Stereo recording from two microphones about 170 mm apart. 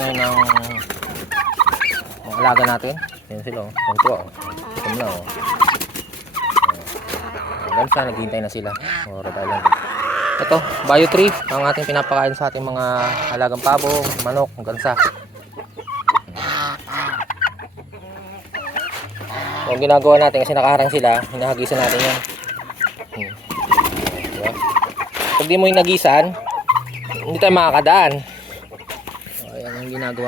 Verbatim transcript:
ng alaga natin. Yan sila, oh. Kontua, oh. Ito na, oh. Ganun siya, naghihintay na sila. Oh, ito, Bio three, ang ating pinapakain sa ating mga alagang pabo, manok, gansa. Ang ginagawa natin kasi nakaharang sila, hinahagisan natin yan. Hmm. Diba? Pag di mo hinagisan, hindi tayo makakadaan. Ayan ang ginagawa.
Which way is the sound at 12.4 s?
20° right (ahead or behind).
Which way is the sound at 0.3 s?
90° left.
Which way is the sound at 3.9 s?
15° left (ahead or behind).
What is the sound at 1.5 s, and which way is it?
Fowl, 80° left.